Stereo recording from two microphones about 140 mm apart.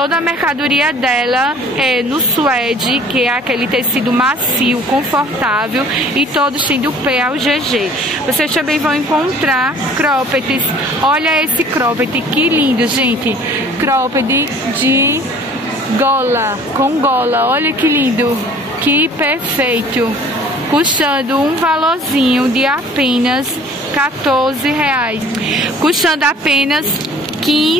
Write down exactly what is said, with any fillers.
Toda a mercadoria dela é no suede, que é aquele tecido macio, confortável, e todos têm do P ao G G. Vocês também vão encontrar croppeds. Olha esse cropped, que lindo, gente. Cropped de gola, com gola, olha que lindo, que perfeito. Custando um valorzinho de apenas quatorze reais. Custando apenas quinze reais.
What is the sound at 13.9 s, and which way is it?
Speech, 20° right (ahead or behind).